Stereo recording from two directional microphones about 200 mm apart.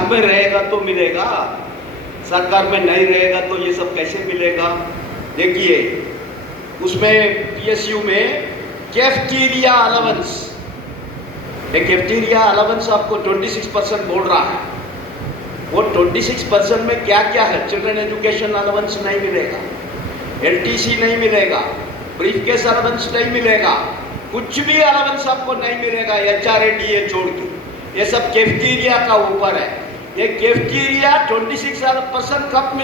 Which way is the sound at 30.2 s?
30° right (ahead or behind).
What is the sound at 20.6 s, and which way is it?
A man's voice, 25° right (ahead or behind).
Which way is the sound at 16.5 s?
30° right (ahead or behind).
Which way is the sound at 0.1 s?
35° right (ahead or behind).